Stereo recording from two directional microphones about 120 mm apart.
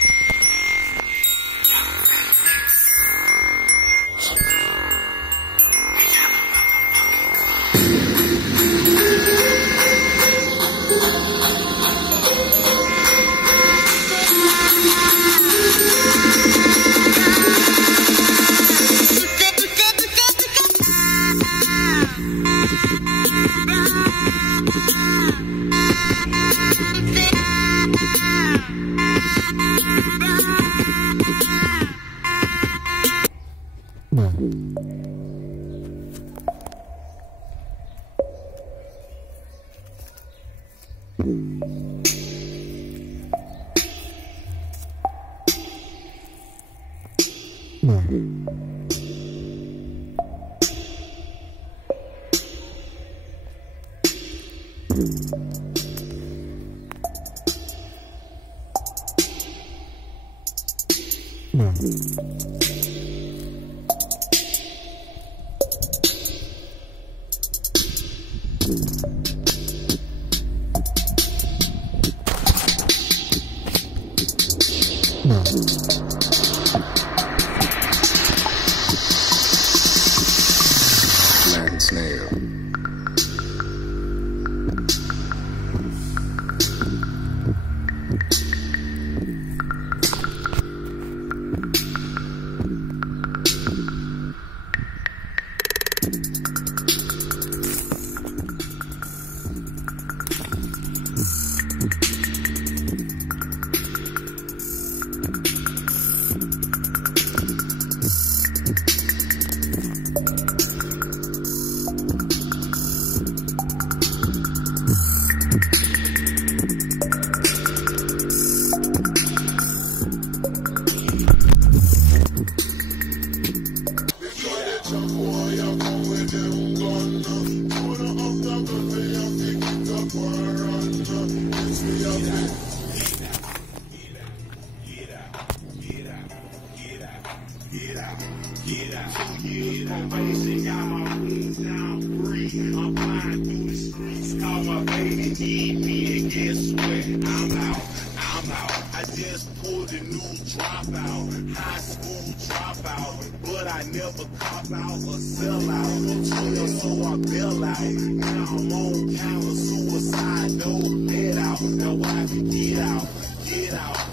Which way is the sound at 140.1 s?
40° right (ahead or behind).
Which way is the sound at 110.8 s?
15° right (ahead or behind).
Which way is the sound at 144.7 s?
30° right (ahead or behind).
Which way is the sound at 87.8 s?
35° right (ahead or behind).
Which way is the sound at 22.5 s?
15° right (ahead or behind).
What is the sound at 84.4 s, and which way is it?
Hum, 30° right (ahead or behind).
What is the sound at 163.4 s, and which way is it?
Music, 40° right (ahead or behind).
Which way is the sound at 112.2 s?
45° right (ahead or behind).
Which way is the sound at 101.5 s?
20° right (ahead or behind).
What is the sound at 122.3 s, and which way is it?
Music, 40° right (ahead or behind).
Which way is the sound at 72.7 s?
35° right (ahead or behind).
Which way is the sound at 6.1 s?
40° right (ahead or behind).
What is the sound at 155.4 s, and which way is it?
Speech, 30° right (ahead or behind).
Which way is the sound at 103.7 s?
15° right (ahead or behind).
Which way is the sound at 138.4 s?
50° right (ahead or behind).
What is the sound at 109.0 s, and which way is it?
Music, 35° right (ahead or behind).